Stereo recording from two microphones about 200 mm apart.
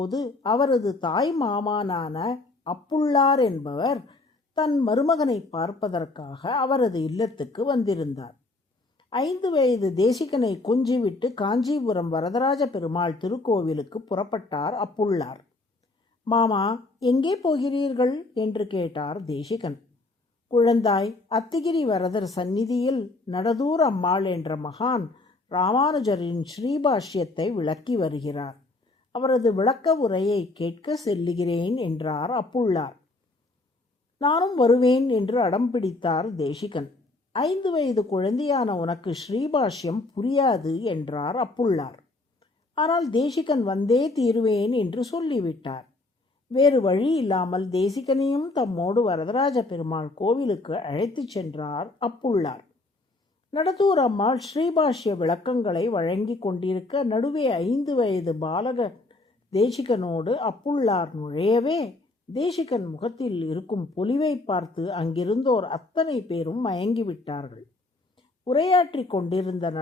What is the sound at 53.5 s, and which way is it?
A woman's voice, 30° left (ahead or behind).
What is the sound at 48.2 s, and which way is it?
A woman's voice, 20° left (ahead or behind).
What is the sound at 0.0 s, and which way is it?
A woman's voice, 20° left (ahead or behind).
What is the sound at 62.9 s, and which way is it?
A woman's voice, 30° left (ahead or behind).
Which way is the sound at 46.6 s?
30° left (ahead or behind).